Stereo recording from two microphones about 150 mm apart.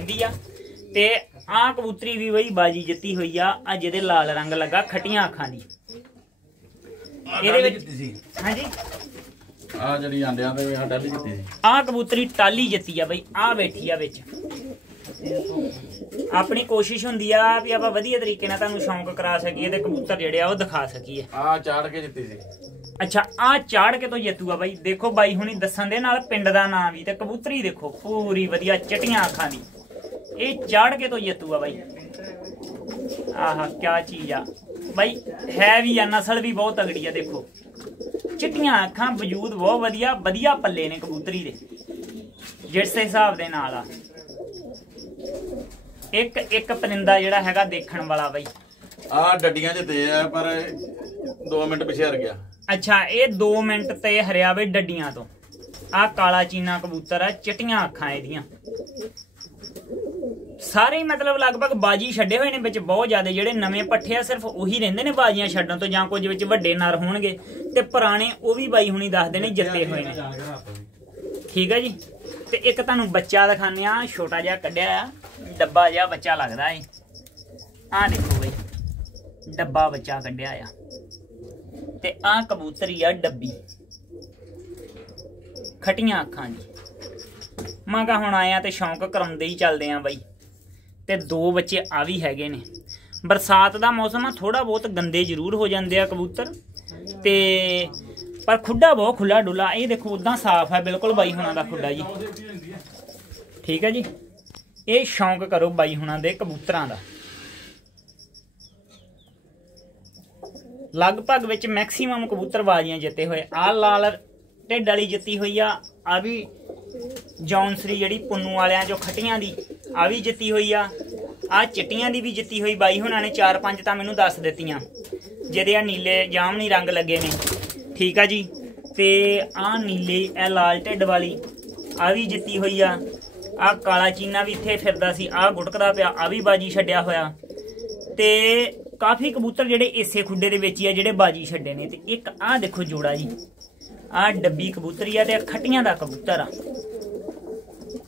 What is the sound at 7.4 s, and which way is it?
Speech, 15° left (ahead or behind).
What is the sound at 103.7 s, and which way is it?
Speech, 15° right (ahead or behind).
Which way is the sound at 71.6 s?
10° right (ahead or behind).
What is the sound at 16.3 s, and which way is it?
Speech, 15° left (ahead or behind).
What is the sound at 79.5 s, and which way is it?
Speech, 10° left (ahead or behind).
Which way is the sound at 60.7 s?
Centre (ahead or behind).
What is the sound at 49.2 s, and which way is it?
Speech, 15° left (ahead or behind).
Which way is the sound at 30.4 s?
5° left (ahead or behind).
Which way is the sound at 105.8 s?
10° right (ahead or behind).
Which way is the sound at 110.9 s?
10° right (ahead or behind).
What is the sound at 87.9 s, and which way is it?
Speech, centre (ahead or behind).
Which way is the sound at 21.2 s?
Centre (ahead or behind).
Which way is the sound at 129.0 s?
10° right (ahead or behind).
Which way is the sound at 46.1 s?
5° right (ahead or behind).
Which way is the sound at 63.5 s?
Centre (ahead or behind).